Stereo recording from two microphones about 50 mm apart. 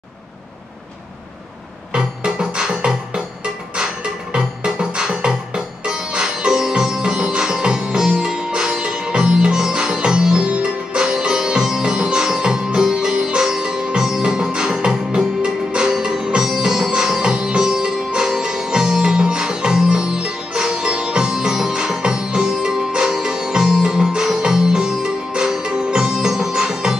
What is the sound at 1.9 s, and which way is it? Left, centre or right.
Music, centre.